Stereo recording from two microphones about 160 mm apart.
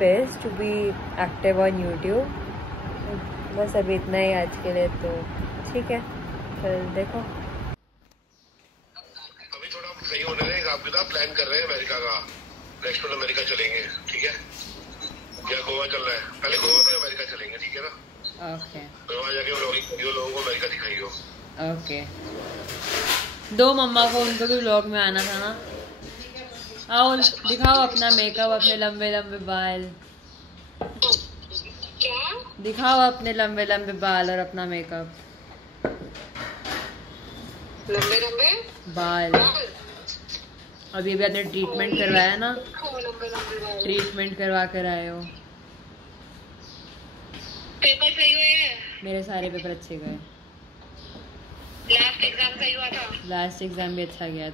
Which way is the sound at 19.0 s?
15° right (ahead or behind).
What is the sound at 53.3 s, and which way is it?
A woman's voice, 35° right (ahead or behind).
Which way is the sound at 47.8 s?
55° right (ahead or behind).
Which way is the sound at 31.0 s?
45° right (ahead or behind).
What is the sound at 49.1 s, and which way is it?
A woman's voice, 35° right (ahead or behind).